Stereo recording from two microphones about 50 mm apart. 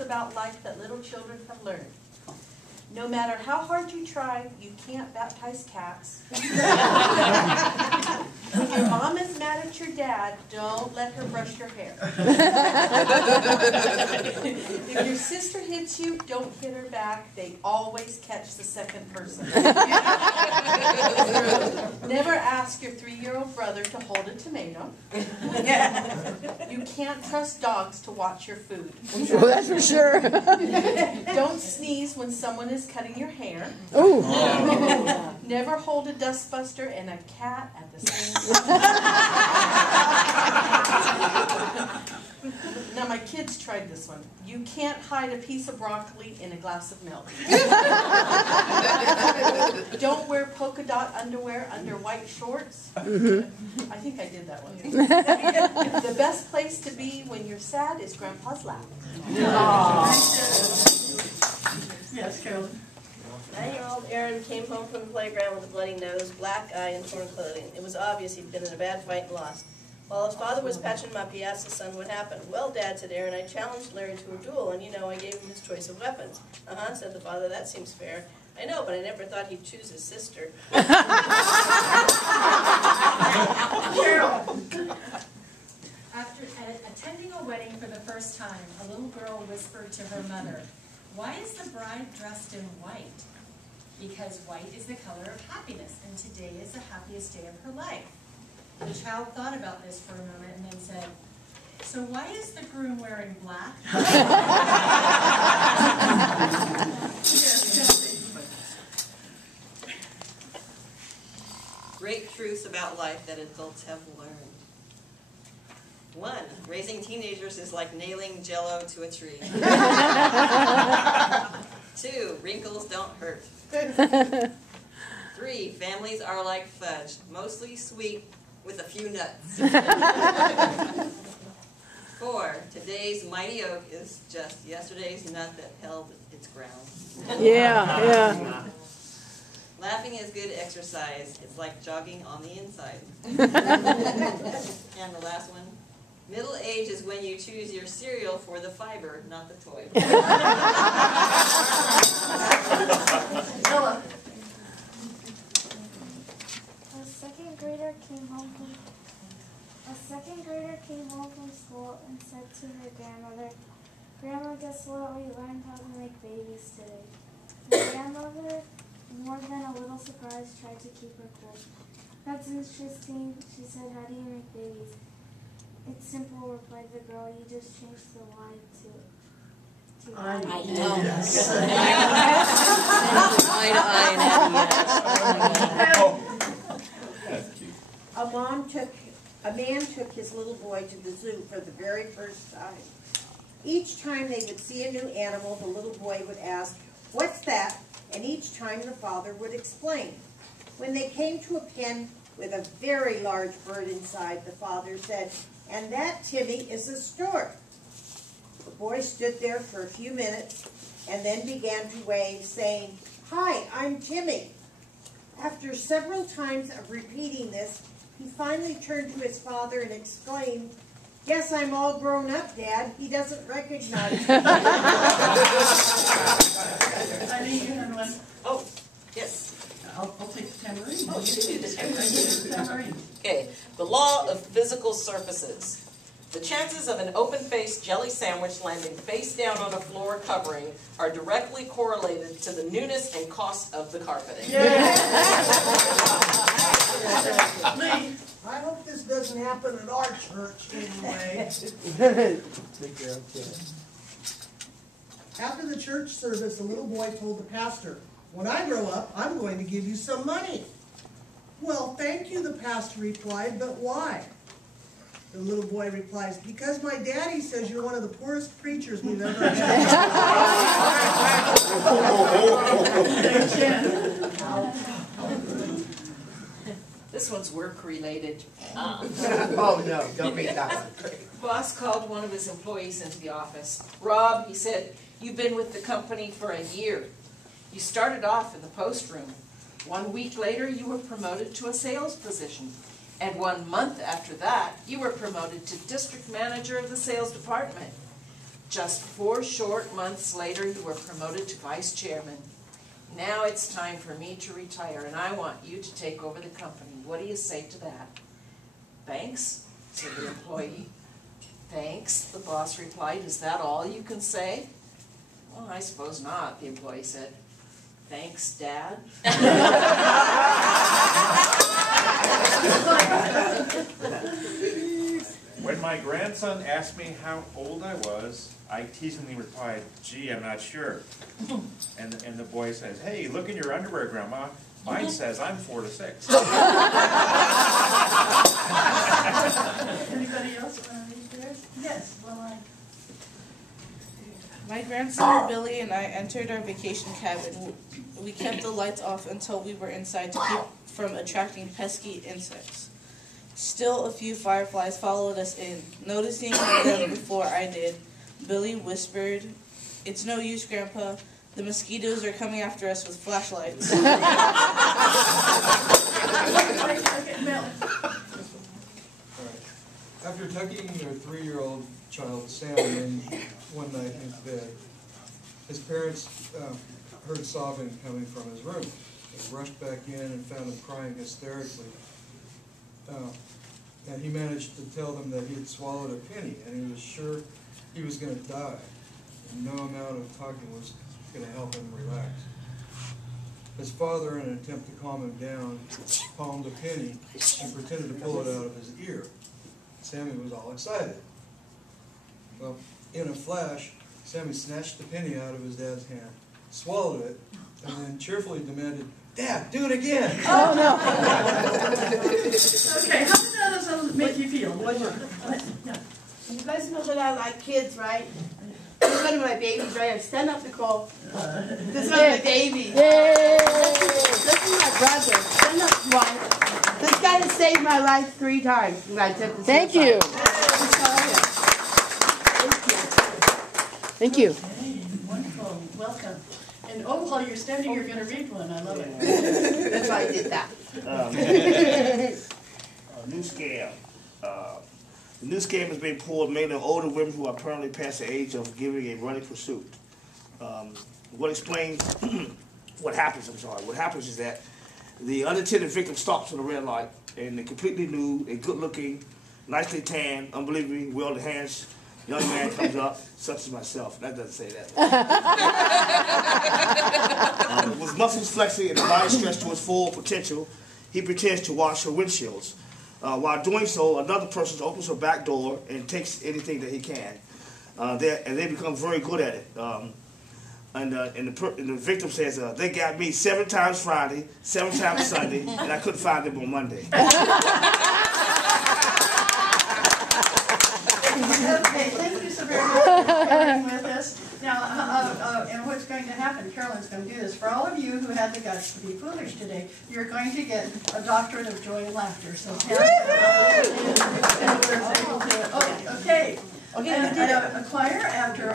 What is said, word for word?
about life that little children have learned. No matter how hard you try, you can't baptize cats. When your mom is mad at your dad, don't let her brush your hair. If your sister hits you, don't hit her back. They always catch the second person. Never ask your three-year-old brother to hold a tomato. You can't trust dogs to watch your food. Well, that's for sure. Don't sneeze when someone is cutting your hair. Ooh. Never hold a dustbuster and a cat at the same time. Now my kids tried this one. You can't hide a piece of broccoli in a glass of milk. Don't wear polka dot underwear under white shorts. Mm-hmm. I think I did that one. The best place to be when you're sad is Grandpa's lap. Yes, Carolyn. Nine-year-old Aaron came home from the playground with a bloody nose, black eye, and torn clothing. It was obvious he'd been in a bad fight and lost. While his father was patching him up, he asked his son what happened. Well, Dad, said Aaron, I challenged Larry to a duel, and, you know, I gave him his choice of weapons. Uh-huh, said the father, that seems fair. I know, but I never thought he'd choose his sister. Carol. After attending a wedding for the first time, a little girl whispered to her mother, why is the bride dressed in white? Because white is the color of happiness, and today is the happiest day of her life. The child thought about this for a moment and then said, so why is the groom wearing black? Great truths about life that adults have learned. One, raising teenagers is like nailing Jell-O to a tree. Two, wrinkles don't hurt. Three, families are like fudge, mostly sweet with a few nuts. Four, today's mighty oak is just yesterday's nut that held its ground. Yeah, yeah. Laughing is good exercise. It's like jogging on the inside. And the last one. Middle age is when you choose your cereal for the fiber, not the toy. Noah. A second grader came home from a second grader came home from school and said to her grandmother, Grandma, guess what? We learned how to make babies today. The grandmother, more than a little surprised, tried to keep her cool. That's interesting, she said. How do you make babies? It's simple, replied the girl. You just change the Y to, to I. I. Yes. That's cute. A mom took, a man took his little boy to the zoo for the very first time. Each time they would see a new animal, the little boy would ask, "What's that?" And each time the father would explain. When they came to a pen with a very large bird inside, the father said, "And that, Timmy, is a stork." The boy stood there for a few minutes and then began to wave, saying, "Hi, I'm Timmy." After several times of repeating this, he finally turned to his father and exclaimed, "Guess I'm all grown up, Dad. He doesn't recognize me." I need you, everyone. Oh, yes. I'll, I'll take the tambourine. Oh, you can do the tambourine. Okay, the law of physical surfaces. The chances of an open-faced jelly sandwich landing face down on a floor covering are directly correlated to the newness and cost of the carpeting. Yeah. I hope this doesn't happen at our church anyway. After the church service, a little boy told the pastor, "When I grow up, I'm going to give you some money." "Well, thank you," the pastor replied, "but why?" The little boy replies, because my daddy says you're one of the poorest preachers we've ever had. This one's work-related. Uh, oh, no, don't read that one. Boss called one of his employees into the office. Rob, he said, you've been with the company for a year. You started off in the post room. One week later, you were promoted to a sales position. And one month after that, you were promoted to district manager of the sales department. Just four short months later, you were promoted to vice chairman. Now it's time for me to retire, and I want you to take over the company. What do you say to that? Thanks, said the employee. Thanks, the boss replied. Is that all you can say? Well, I suppose not, the employee said. Thanks, Dad. When my grandson asked me how old I was, I teasingly replied, gee, I'm not sure. And, and the boy says, hey, look in your underwear, Grandma. Mine says I'm four to six. Anybody else want to read theirs? Yes, well, I... My grandson Billy and I entered our vacation cabin. We kept the lights off until we were inside to keep from attracting pesky insects. Still, a few fireflies followed us in. Noticing them before I did, Billy whispered, "It's no use, Grandpa. The mosquitoes are coming after us with flashlights." After tucking their three-year-old child, Sam, in one night into bed, his parents uh, heard sobbing coming from his room. They rushed back in and found him crying hysterically. Uh, and he managed to tell them that he had swallowed a penny, and he was sure he was going to die. And no amount of talking was going to help him relax. His father, in an attempt to calm him down, palmed a penny and pretended to pull it out of his ear. Sammy was all excited. Well, in a flash, Sammy snatched the penny out of his dad's hand, swallowed it, and then cheerfully demanded, "Dad, do it again!" Oh, no! Okay, how does that make you feel? What, what, no. You guys know that I like kids, right? This is one of my babies, right? Stand up, Nicole. This is one of my babies. Yay! This is my brother. Stand up, one. This guy has saved my life three times. Thank you. Thank you. Okay, wonderful. Welcome. And oh, while you're standing, you're going to read one. I love it. That's why I did that. Um, a new scam. Uh, the new scam is being pulled mainly on older women who are currently past the age of giving a running pursuit. Um, what explains what happens? I'm sorry. What happens is that the unattended victim stops on the red light, and a completely new, a good-looking, nicely tanned, unbelievably well-enhanced young man comes up, such as myself. That doesn't say that. um, with muscles flexing and a body stretched to its full potential, he pretends to wash her windshields. Uh, while doing so, another person opens her back door and takes anything that he can. Uh, and they become very good at it. Um, and, uh, and, the per and the victim says, uh, they got me seven times Friday, seven times Sunday, and I couldn't find them on Monday. Okay, thank you so very much for sharing with us. Now, uh, uh, and what's going to happen, Carolyn's going to do this. For all of you who had the guts to be foolish today, you're going to get a doctorate of joy and laughter. So, okay, okay. Okay, and, uh, a choir after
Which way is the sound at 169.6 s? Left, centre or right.
Centre.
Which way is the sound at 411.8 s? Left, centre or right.
Left.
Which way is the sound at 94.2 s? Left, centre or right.
Centre.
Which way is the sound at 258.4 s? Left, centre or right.
Right.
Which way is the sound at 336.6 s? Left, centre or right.
Right.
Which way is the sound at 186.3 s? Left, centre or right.
Centre.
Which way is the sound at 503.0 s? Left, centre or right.
Right.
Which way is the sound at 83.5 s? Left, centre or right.
Right.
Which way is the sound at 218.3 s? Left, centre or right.
Right.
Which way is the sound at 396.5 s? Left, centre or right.
Centre.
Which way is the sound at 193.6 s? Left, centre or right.
Right.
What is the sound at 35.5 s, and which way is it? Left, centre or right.
A woman's voice, centre.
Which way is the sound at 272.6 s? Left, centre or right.
Right.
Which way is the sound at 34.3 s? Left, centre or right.
Centre.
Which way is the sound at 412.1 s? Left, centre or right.
Centre.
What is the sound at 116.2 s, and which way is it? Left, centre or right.
A woman's voice, centre.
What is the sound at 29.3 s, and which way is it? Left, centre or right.
A woman's voice, right.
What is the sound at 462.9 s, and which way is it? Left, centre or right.
A man's voice, centre.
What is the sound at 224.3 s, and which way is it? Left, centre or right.
Speech, centre.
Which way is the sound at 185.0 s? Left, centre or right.
Right.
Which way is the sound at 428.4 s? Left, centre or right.
Right.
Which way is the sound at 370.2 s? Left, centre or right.
Centre.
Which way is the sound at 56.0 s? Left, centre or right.
Centre.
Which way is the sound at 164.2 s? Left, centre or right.
Centre.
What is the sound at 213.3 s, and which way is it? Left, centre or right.
A woman's voice, right.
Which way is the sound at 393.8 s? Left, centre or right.
Centre.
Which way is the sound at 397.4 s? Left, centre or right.
Centre.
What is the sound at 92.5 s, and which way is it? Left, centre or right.
A woman's voice, centre.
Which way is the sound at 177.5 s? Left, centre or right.
Right.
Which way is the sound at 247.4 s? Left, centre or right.
Right.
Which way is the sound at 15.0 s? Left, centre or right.
Centre.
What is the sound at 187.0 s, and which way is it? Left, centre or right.
Dog, centre.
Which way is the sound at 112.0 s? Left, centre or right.
Centre.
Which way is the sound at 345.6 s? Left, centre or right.
Centre.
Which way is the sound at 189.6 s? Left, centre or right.
Right.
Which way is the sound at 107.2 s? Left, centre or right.
Left.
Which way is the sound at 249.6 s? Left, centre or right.
Right.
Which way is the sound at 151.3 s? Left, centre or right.
Centre.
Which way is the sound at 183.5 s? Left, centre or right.
Centre.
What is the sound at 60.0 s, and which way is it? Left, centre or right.
Speech, left.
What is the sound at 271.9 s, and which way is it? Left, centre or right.
Speech, right.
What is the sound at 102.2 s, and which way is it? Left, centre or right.
A woman's voice, centre.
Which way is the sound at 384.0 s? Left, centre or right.
Centre.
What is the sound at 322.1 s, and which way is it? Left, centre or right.
Chatter, right.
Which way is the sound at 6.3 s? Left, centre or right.
Centre.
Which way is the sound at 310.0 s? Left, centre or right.
Centre.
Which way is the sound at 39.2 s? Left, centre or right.
Left.